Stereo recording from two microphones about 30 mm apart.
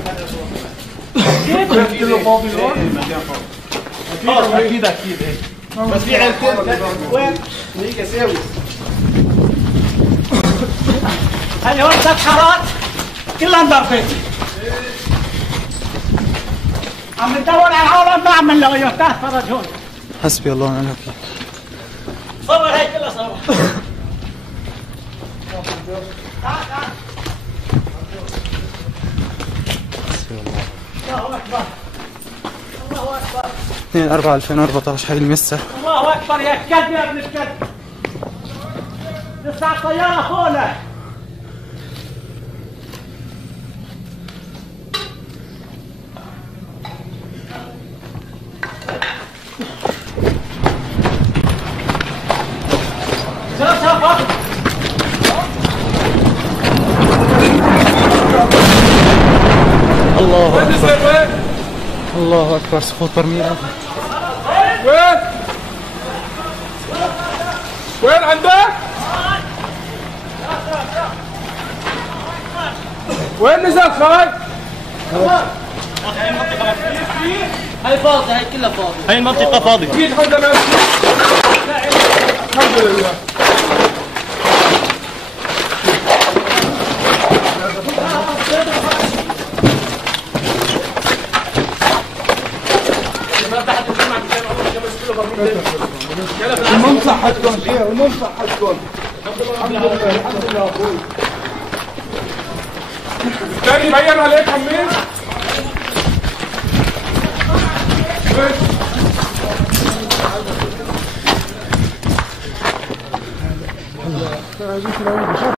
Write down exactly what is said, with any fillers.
Aqui no pau de ouro. Aqui daqui, velho. بس في عيلتين وين؟ هيك ساوي. هاي هون ثلاث حارات كلها انضربت. عم ندور على العالم ما عم نلاقيها، تعال تفرج هون. حسبي الله ونعم الوكيل. صور هاي كلها صور. تعال تعال. حسبي الله. الله أكبر. الله أكبر. اثنين أربعة ألفين وأربعطعش هذا الميسر. الله أكبر يا كلب يا ابن الكلب. لسه على الطيارة فوقنا. شوف شوف الله أكبر. الله أكبر سقوط برميل. وين؟ وين عندك؟ وين نزل خاي؟ هاي المنطقة هاي فاضية، هاي كلها فاضية. هاي المنطقة فاضية. أكيد حدا ماشي. الحمد لله. المنصح حتكون شيء، المنصح حتكون. الحمد لله الحمد لله اخوي. الثاني مبين عليك عمين؟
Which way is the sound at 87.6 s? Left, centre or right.
Centre.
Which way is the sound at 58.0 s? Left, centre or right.
Centre.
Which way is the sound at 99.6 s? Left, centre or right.
Right.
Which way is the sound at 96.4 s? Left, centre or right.
Centre.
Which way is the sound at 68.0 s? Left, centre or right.
Left.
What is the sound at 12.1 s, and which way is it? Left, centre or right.
A man's voice, centre.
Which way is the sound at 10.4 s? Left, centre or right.
Left.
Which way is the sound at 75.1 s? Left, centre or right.
Left.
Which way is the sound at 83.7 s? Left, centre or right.
Centre.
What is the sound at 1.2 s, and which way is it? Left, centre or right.
Chuckle, centre.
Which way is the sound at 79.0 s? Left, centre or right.
Right.